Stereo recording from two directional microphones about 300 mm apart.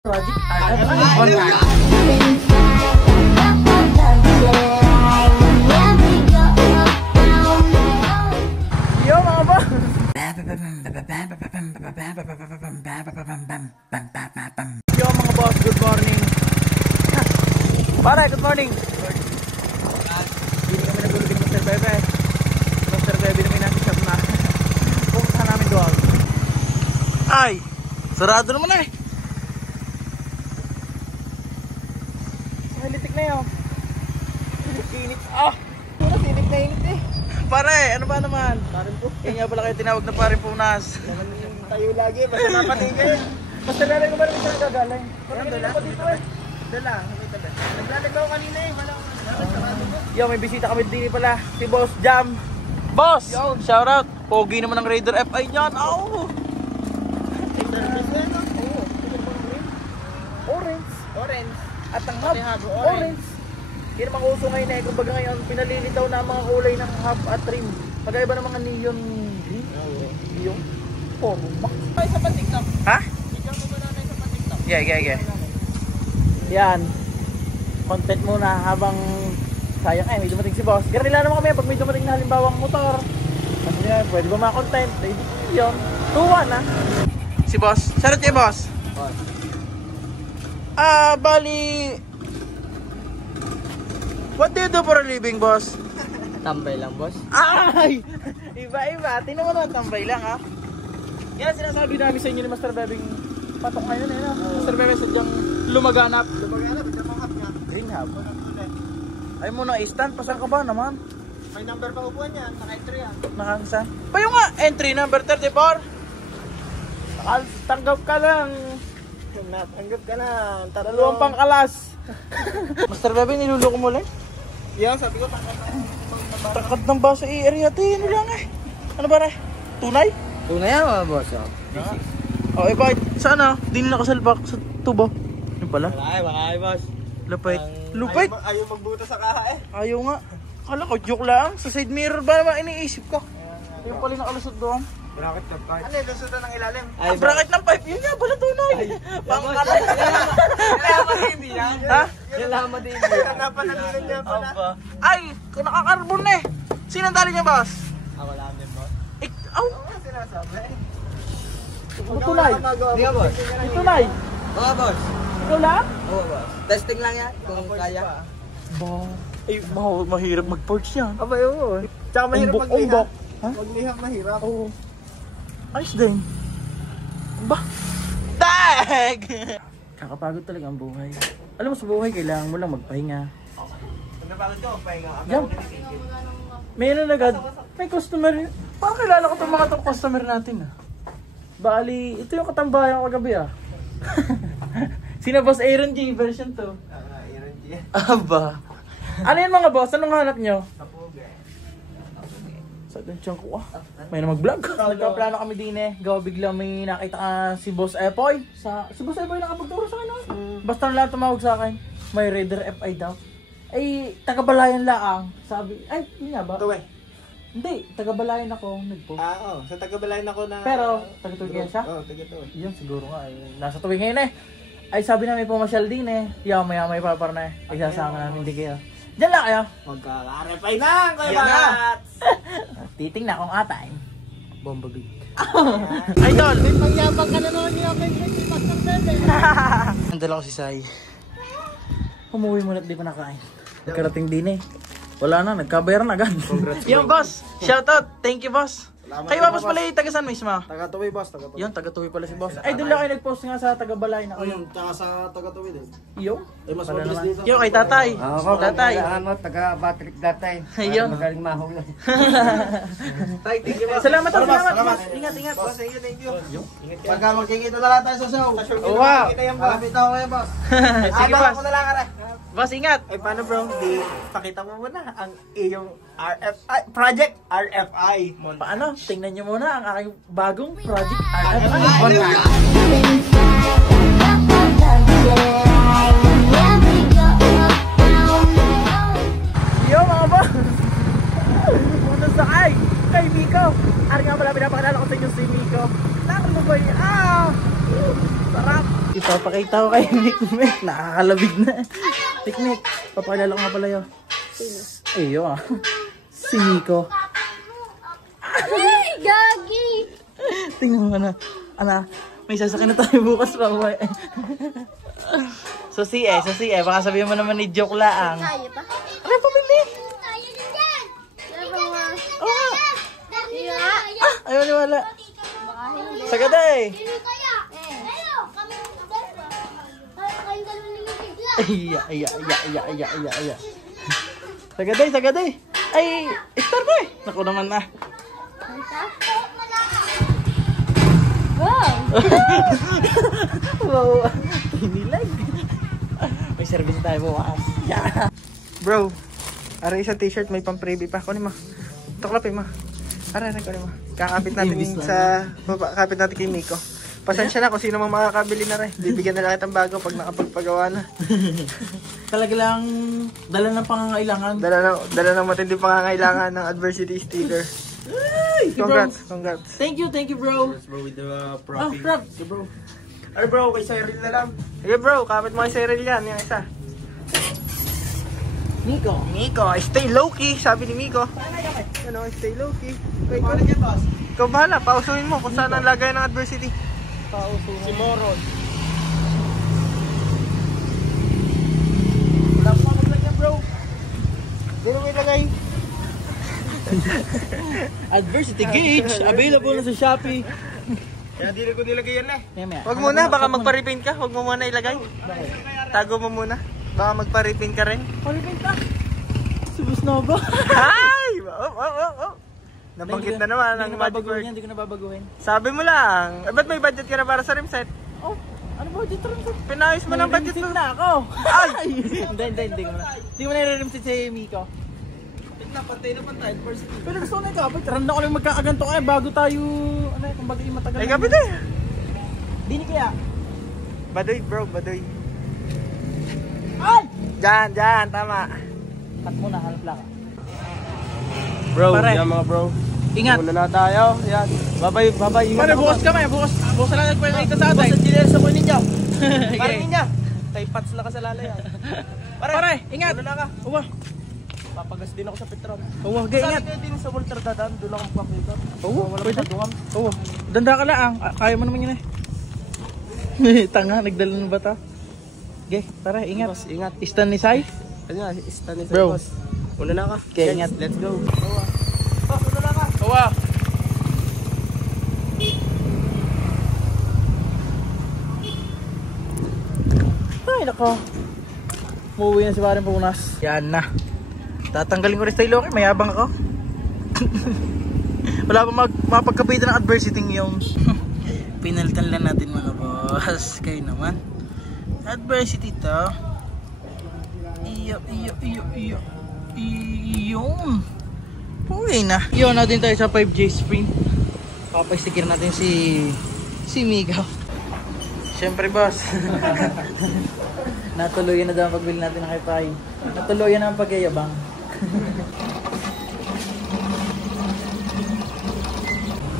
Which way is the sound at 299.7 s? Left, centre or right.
Centre.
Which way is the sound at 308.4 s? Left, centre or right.
Centre.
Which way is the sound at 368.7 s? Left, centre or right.
Centre.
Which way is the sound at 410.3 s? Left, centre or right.
Centre.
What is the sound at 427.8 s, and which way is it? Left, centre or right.
Speech, centre.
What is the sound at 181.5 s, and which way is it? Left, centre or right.
Speech, centre.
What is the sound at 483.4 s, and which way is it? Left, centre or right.
Speech, centre.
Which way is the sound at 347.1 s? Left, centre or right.
Centre.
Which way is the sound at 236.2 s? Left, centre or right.
Centre.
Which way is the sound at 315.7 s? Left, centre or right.
Centre.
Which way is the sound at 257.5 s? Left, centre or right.
Centre.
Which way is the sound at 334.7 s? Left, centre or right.
Centre.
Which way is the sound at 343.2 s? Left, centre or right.
Centre.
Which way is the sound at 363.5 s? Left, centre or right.
Centre.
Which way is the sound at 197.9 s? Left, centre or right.
Centre.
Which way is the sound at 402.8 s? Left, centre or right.
Centre.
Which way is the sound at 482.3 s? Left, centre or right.
Centre.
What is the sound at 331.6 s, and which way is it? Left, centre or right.
Speech, centre.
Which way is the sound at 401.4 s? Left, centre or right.
Left.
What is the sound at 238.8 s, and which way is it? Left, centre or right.
Speech, centre.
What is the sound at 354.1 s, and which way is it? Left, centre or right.
Speech, centre.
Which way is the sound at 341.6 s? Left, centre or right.
Centre.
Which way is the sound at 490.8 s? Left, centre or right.
Centre.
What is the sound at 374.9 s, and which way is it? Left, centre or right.
Speech, centre.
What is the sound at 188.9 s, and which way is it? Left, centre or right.
Speech, centre.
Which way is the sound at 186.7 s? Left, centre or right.
Centre.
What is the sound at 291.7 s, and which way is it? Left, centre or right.
Vehicle, centre.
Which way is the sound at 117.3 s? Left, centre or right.
Centre.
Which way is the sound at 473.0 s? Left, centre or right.
Centre.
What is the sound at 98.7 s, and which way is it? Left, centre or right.
A woman's voice, centre.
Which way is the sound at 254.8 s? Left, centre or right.
Right.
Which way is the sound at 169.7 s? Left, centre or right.
Centre.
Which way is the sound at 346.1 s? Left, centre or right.
Centre.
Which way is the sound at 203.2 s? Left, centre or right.
Centre.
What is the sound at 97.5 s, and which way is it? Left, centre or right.
A man's voice, left.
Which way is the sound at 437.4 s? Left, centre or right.
Centre.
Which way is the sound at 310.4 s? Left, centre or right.
Centre.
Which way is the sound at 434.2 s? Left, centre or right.
Centre.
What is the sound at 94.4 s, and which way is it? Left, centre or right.
A woman's voice, centre.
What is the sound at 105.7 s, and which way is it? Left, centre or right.
Speech, centre.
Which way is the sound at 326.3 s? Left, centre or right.
Centre.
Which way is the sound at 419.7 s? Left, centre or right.
Centre.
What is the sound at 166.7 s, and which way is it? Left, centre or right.
Speech, centre.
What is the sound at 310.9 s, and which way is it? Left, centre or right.
Speech, centre.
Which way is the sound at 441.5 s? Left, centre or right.
Centre.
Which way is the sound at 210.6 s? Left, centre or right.
Centre.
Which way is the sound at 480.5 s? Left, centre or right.
Centre.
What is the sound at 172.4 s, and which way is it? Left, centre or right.
A man's voice, centre.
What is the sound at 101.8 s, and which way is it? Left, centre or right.
A man's voice, left.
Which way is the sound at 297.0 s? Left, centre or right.
Centre.